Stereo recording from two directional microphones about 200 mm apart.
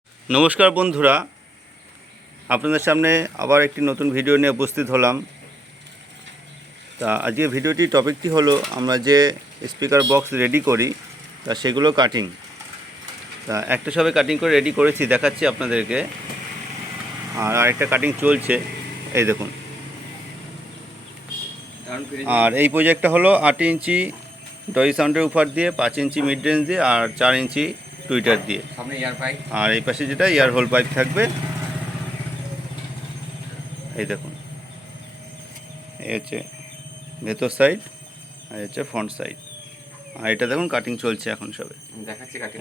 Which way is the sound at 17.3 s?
15° right (ahead or behind).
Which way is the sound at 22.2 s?
10° right (ahead or behind).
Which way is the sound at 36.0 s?
5° right (ahead or behind).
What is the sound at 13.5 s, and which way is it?
Speech, 10° right (ahead or behind).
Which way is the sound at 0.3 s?
5° right (ahead or behind).